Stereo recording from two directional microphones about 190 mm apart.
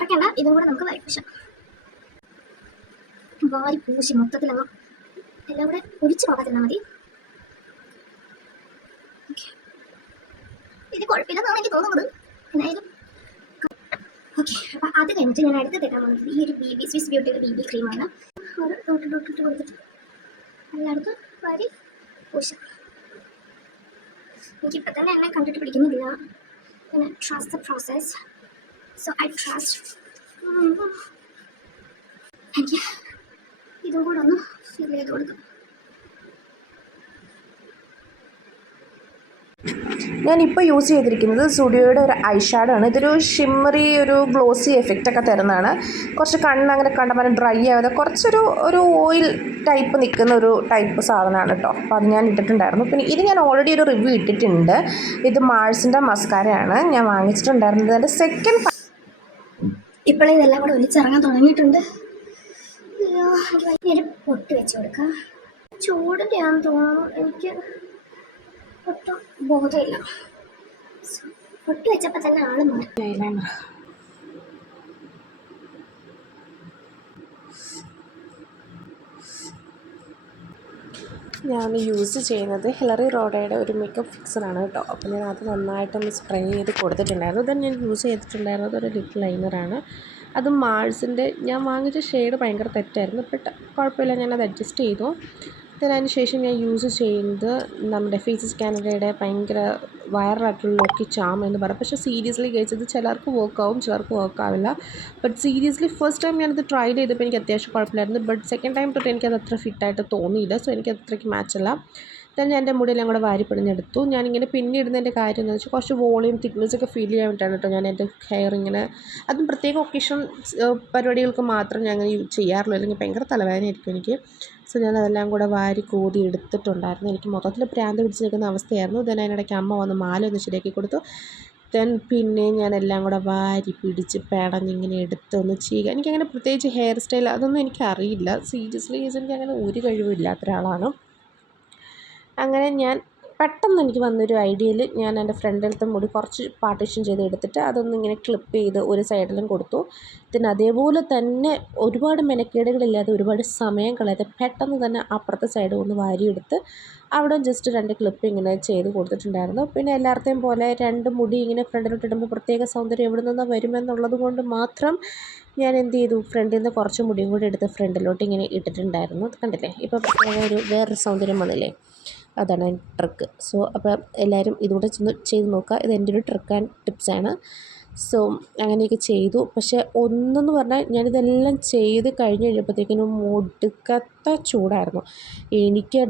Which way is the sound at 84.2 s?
10° right (ahead or behind).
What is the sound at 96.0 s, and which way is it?
Speech, 70° right (ahead or behind).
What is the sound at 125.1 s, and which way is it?
Speech, 15° right (ahead or behind).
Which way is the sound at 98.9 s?
25° right (ahead or behind).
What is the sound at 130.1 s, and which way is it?
Speech, 20° right (ahead or behind).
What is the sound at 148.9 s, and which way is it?
A woman's voice, 20° right (ahead or behind).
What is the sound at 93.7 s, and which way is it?
Speech, 15° right (ahead or behind).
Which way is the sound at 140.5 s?
Centre (ahead or behind).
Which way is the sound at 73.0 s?
Centre (ahead or behind).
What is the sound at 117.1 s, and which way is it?
Speech, 20° right (ahead or behind).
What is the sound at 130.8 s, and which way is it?
Speech, 5° right (ahead or behind).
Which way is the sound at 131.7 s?
20° right (ahead or behind).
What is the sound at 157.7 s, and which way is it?
Speech, 15° right (ahead or behind).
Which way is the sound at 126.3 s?
30° right (ahead or behind).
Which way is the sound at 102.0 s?
65° right (ahead or behind).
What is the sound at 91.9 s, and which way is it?
A woman's voice, 35° right (ahead or behind).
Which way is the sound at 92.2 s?
10° right (ahead or behind).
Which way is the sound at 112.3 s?
5° right (ahead or behind).